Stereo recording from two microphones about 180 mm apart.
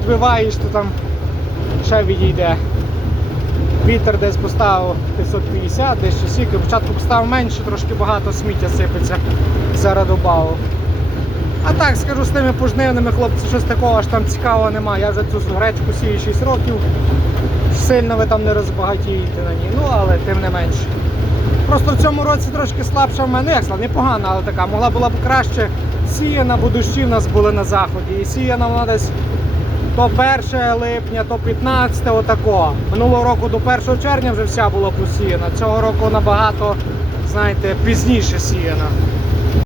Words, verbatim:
Збиваєш, то там ще відійде. Вітер десь поставив п'ятсот п'ятдесят, десь чи сіки. Спочатку поставив менше, трошки багато сміття сипеться, зараз добавив. А так, скажу, з тими пожнивними, хлопці, щось такого аж там цікавого немає. Я вже цю гречку сію шість років, сильно ви там не розбагатієте на ній, ну але тим не менше. Просто в цьому році трошки слабша в мене, як слаб, непогана, але така, могла була б краще сіяна, бо дощі в нас були на заході. І сіяна вона десь то перше липня, то п'ятнадцяте, отако. Минулого року до першого червня вже вся була посіяна, цього року набагато, знаєте, пізніше сіяна.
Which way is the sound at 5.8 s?
10° left (ahead or behind).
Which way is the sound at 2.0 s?
10° left (ahead or behind).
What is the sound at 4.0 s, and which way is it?
Speech, 35° left (ahead or behind).